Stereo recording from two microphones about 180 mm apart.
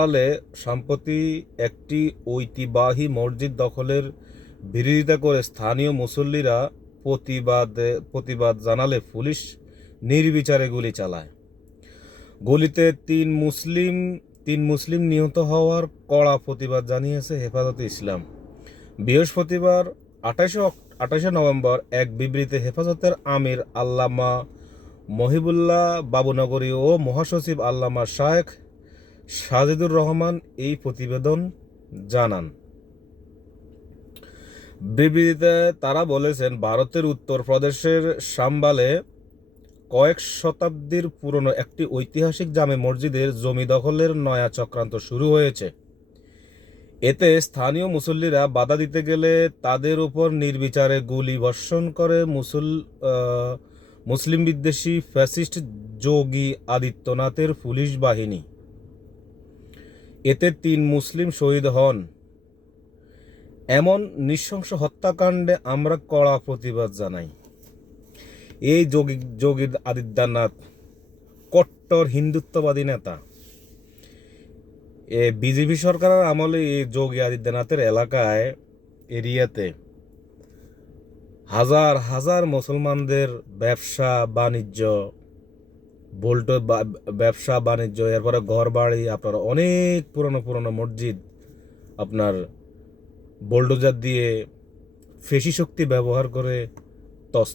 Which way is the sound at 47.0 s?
30° left (ahead or behind).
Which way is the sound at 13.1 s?
30° left (ahead or behind).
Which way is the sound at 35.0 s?
30° left (ahead or behind).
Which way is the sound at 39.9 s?
30° left (ahead or behind).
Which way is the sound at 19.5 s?
30° left (ahead or behind).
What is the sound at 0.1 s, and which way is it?
Speech, 30° left (ahead or behind).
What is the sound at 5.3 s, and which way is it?
Speech, 30° left (ahead or behind).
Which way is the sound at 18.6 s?
30° left (ahead or behind).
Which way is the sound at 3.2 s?
30° left (ahead or behind).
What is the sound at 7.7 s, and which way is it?
Speech, 30° left (ahead or behind).